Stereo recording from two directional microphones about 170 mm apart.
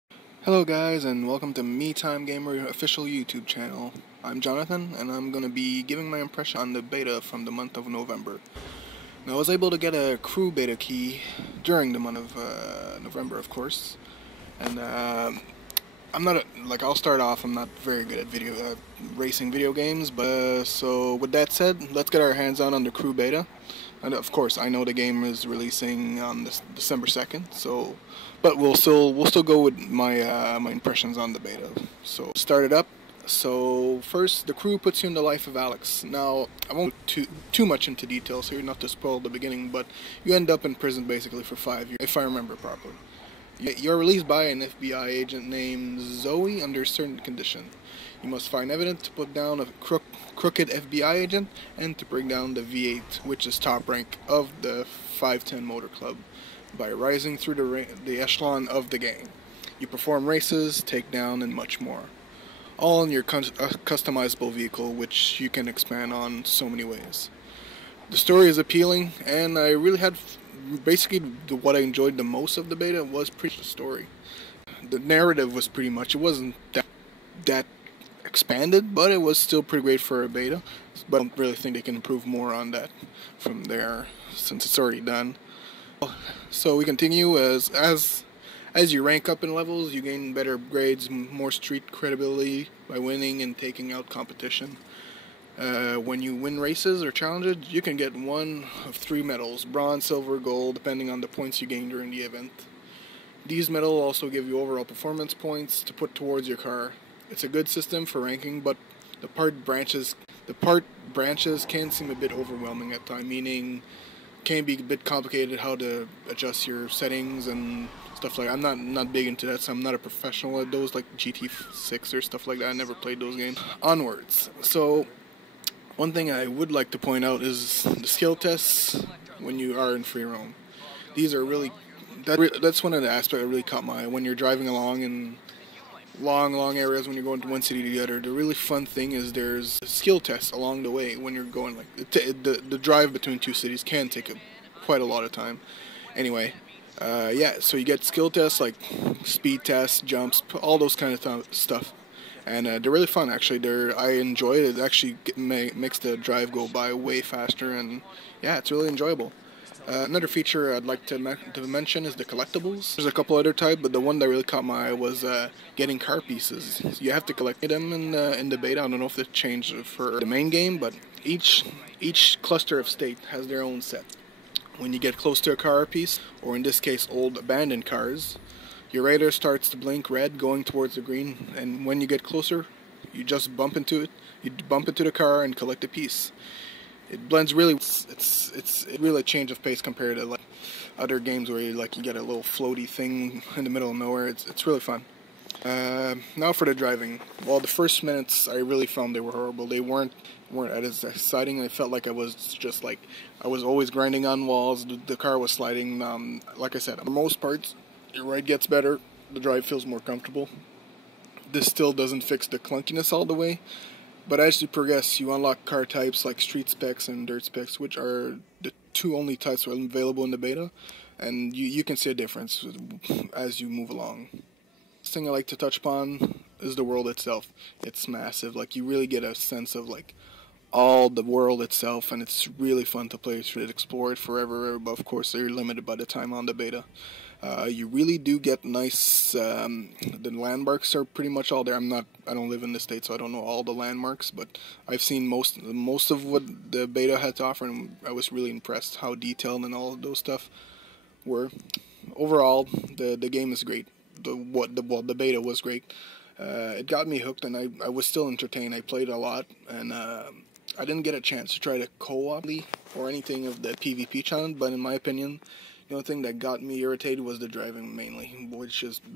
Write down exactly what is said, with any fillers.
Hello guys, and welcome to Me Time Gamer official YouTube channel. I'm Jonathan, and I'm going to be giving my impression on the beta from the month of November. Now, I was able to get a crew beta key during the month of uh, November, of course, and uh, I'm not, a, like, I'll start off, I'm not very good at video uh, racing video games, but uh, so with that said, let's get our hands on on the crew beta. And of course, I know the game is releasing on this December second, so but we'll still we'll still go with my uh, my impressions on the beta. So start it up. So first, the crew puts you in the life of Alex. Now, I won't go too too much into details here, not to spoil the beginning, but you end up in prison basically for five years, if I remember properly. You're released by an F B I agent named Zoe under certain conditions. You must find evidence to put down a crook, crooked F B I agent and to bring down the V eight, which is top rank of the five ten Motor Club, by rising through the, the echelon of the gang. You perform races, take down, and much more. All in your customizable vehicle, which you can expand on so many ways. The story is appealing, and I really had... Basically, the, what I enjoyed the most of the beta was pretty the story. The narrative was pretty much, it wasn't that, that expanded, but it was still pretty great for a beta. But I don't really think they can improve more on that from there, since it's already done. So we continue, as as as you rank up in levels, you gain better grades, more street credibility by winning and taking out competition. Uh, when you win races or challenges, you can get one of three medals, bronze, silver, gold, depending on the points you gain during the event. These medals also give you overall performance points to put towards your car. It's a good system for ranking, but the part branches the part branches can seem a bit overwhelming at times, meaning it can be a bit complicated how to adjust your settings and stuff like that. I'm not not big into that, so I'm not a professional at those, like G T six or stuff like that. I never played those games. Onwards. So one thing I would like to point out is the skill tests when you are in free roam. These are really, that, that's one of the aspects that really caught my eye. When you're driving along in long, long areas, when you're going from one city to the other, the really fun thing is there's skill tests along the way when you're going, like, the, the, the drive between two cities can take a, quite a lot of time. Anyway, uh, yeah, so you get skill tests like speed tests, jumps, all those kind of th stuff. And uh, they're really fun, actually. They're I enjoy it. It actually makes the drive go by way faster, and yeah, it's really enjoyable. Uh, another feature I'd like to, me to mention is the collectibles. There's a couple other types, but the one that really caught my eye was uh, getting car pieces. So you have to collect them in, uh, in the beta. I don't know if they changed for the main game, but each, each cluster of state has their own set. When you get close to a car piece, or in this case old abandoned cars, your radar starts to blink red going towards the green, and when you get closer, you just bump into it. You bump into the car and collect a piece. It blends really. It's it's, it's it really a change of pace compared to like other games where you like you get a little floaty thing in the middle of nowhere. It's it's really fun. Uh, now for the driving. Well, the first minutes I really found they were horrible. They weren't weren't as exciting. I felt like I was just like I was always grinding on walls. The, the car was sliding. Um, like I said, for most parts, your ride gets better, the drive feels more comfortable. This still doesn't fix the clunkiness all the way, but as you progress, you unlock car types like street specs and dirt specs, which are the two only types that are available in the beta, and you, you can see a difference as you move along. The thing I like to touch upon is the world itself. It's massive. Like, you really get a sense of like all the world itself, and it's really fun to play through it, explore it forever, but of course they're limited by the time on the beta. Uh, you really do get nice, um, the landmarks are pretty much all there. I'm not, I don't live in the States, so I don't know all the landmarks, but I've seen most, most of what the beta had to offer, and I was really impressed how detailed and all of those stuff were. Overall, the, the game is great. The, what, the, well, the beta was great. Uh, it got me hooked, and I, I was still entertained. I played a lot, and, uh, I didn't get a chance to try to co-op or anything of the PvP challenge, but in my opinion, the only thing that got me irritated was the driving mainly, which is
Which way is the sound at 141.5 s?
50° right (ahead or behind).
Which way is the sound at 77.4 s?
50° right (ahead or behind).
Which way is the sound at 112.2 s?
40° right (ahead or behind).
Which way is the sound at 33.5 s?
50° right (ahead or behind).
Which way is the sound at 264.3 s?
30° right (ahead or behind).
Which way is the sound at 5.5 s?
50° right (ahead or behind).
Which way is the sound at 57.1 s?
55° right (ahead or behind).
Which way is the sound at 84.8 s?
35° right (ahead or behind).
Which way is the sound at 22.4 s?
50° right (ahead or behind).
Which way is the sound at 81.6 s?
50° right (ahead or behind).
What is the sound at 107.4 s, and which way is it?
Speech, 50° right (ahead or behind).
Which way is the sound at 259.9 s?
30° right (ahead or behind).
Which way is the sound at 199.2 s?
30° right (ahead or behind).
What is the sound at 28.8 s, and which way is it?
Speech, 55° right (ahead or behind).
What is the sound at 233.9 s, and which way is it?
Speech, 30° right (ahead or behind).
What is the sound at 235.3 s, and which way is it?
Speech, 60° right (ahead or behind).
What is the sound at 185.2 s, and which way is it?
Speech, 30° right (ahead or behind).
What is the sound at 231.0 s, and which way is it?
Speech, 60° right (ahead or behind).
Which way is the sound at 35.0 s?
50° right (ahead or behind).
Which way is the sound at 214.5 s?
65° right (ahead or behind).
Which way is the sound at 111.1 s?
45° right (ahead or behind).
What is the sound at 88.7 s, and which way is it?
Speech, 50° right (ahead or behind).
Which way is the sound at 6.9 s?
50° right (ahead or behind).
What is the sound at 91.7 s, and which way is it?
Speech, 40° right (ahead or behind).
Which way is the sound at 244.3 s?
60° right (ahead or behind).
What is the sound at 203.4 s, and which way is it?
Speech, 40° right (ahead or behind).